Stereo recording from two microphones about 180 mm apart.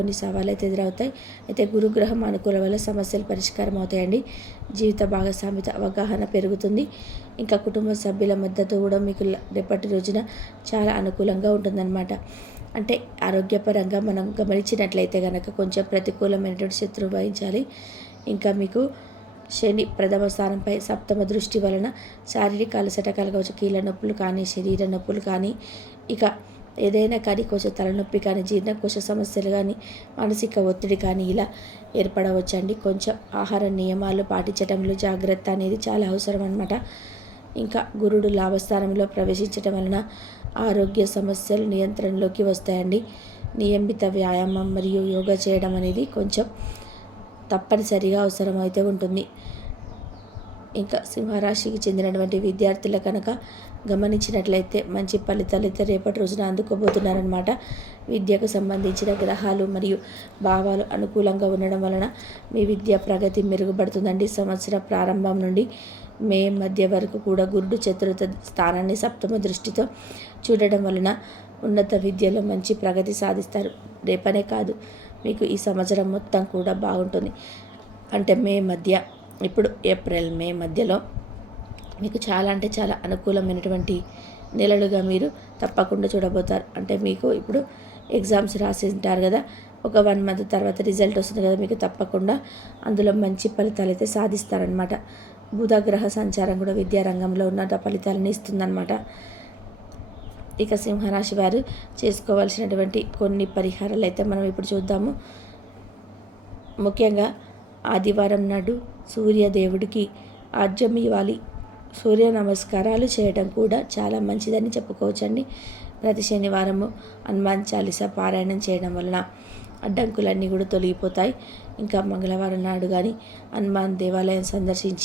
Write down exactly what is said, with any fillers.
కొన్ని సవాళ్ళు అయితే ఎదురవుతాయి. అయితే గురుగ్రహం అనుకూలం వల్ల సమస్యలు పరిష్కారం అవుతాయండి. జీవిత భాగస్వామిత అవగాహన పెరుగుతుంది. ఇంకా కుటుంబ సభ్యుల మద్దతు కూడా మీకు రేపటి రోజున చాలా అనుకూలంగా ఉంటుందన్నమాట. అంటే ఆరోగ్యపరంగా మనం గమనించినట్లయితే కనుక కొంచెం ప్రతికూలమైనటువంటి శత్రువు వహించాలి. ఇంకా మీకు శని ప్రథమ స్థానంపై సప్తమ దృష్టి వలన శారీరక అలసట కలగవచ్చు. కీళ్ళ నొప్పులు కానీ, శరీర నొప్పులు కానీ, ఇక ఏదైనా కానీ కొంచెం తలనొప్పి కానీ, జీర్ణకోశ సమస్యలు కానీ, మానసిక ఒత్తిడి కానీ ఇలా ఏర్పడవచ్చండి. కొంచెం ఆహార నియమాలు పాటించడంలో జాగ్రత్త అనేది చాలా అవసరం అన్నమాట. ఇంకా గురుడు లాభస్థానంలో ప్రవేశించడం వలన ఆరోగ్య సమస్యలు నియంత్రణలోకి వస్తాయండి. నియమిత వ్యాయామం మరియు యోగా చేయడం అనేది కొంచెం తప్పనిసరిగా అవసరమైతే ఉంటుంది. ఇంకా సింహరాశికి చెందినటువంటి విద్యార్థుల కనుక గమనించినట్లయితే మంచి ఫలితాలు అయితే రేపటి రోజున అందుకోబోతున్నారనమాట. విద్యకు సంబంధించిన గ్రహాలు మరియు భావాలు అనుకూలంగా ఉండడం వలన మీ విద్యా ప్రగతి మెరుగుపడుతుందండి. సంవత్సర ప్రారంభం నుండి మే మధ్య వరకు కూడా గురుడు చతుర్థ స్థానాన్ని సప్తమ దృష్టితో చూడడం వలన ఉన్నత విద్యలో మంచి ప్రగతి సాధిస్తారు. రేపనే కాదు, మీకు ఈ సంవత్సరం మొత్తం కూడా బాగుంటుంది. అంటే మే మధ్య, ఇప్పుడు ఏప్రిల్ మే మధ్యలో మీకు చాలా అంటే చాలా అనుకూలమైనటువంటి నెలలుగా మీరు తప్పకుండా చూడబోతారు. అంటే మీకు ఇప్పుడు ఎగ్జామ్స్ రాసి ఉంటారు కదా, ఒక వన్ మంత్ తర్వాత రిజల్ట్ వస్తుంది కదా, మీకు తప్పకుండా అందులో మంచి ఫలితాలు అయితే సాధిస్తారనమాట. బుధ గ్రహ సంచారం కూడా విద్యారంగంలో ఉన్నత ఫలితాలను ఇస్తుందన్నమాట. ఇక సింహరాశి వారు చేసుకోవాల్సినటువంటి కొన్ని పరిహారాలు అయితే మనం ఇప్పుడు చూద్దాము. ముఖ్యంగా ఆదివారం నాడు సూర్యదేవుడికి ఆర్ఘ్యం ఇవ్వాలి. సూర్య నమస్కారాలు చేయడం కూడా చాలా మంచిదని చెప్పుకోవచ్చండి. ప్రతి శనివారము హనుమాన్ చాలీసా పారాయణం చేయడం వలన అడ్డంకులన్నీ కూడా తొలగిపోతాయి. ఇంకా మంగళవారం నాడు కానీ హనుమాన్ దేవాలయం సందర్శించి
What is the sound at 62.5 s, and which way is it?
A woman's voice, 15° right (ahead or behind).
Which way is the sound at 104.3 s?
15° right (ahead or behind).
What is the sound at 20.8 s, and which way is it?
A woman's voice, 15° right (ahead or behind).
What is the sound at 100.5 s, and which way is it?
A woman's voice, 15° right (ahead or behind).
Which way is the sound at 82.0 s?
15° right (ahead or behind).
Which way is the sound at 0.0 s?
15° right (ahead or behind).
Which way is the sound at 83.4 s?
15° right (ahead or behind).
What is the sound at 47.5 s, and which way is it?
A woman's voice, 15° right (ahead or behind).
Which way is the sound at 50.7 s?
15° right (ahead or behind).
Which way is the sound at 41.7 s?
15° right (ahead or behind).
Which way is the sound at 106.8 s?
15° right (ahead or behind).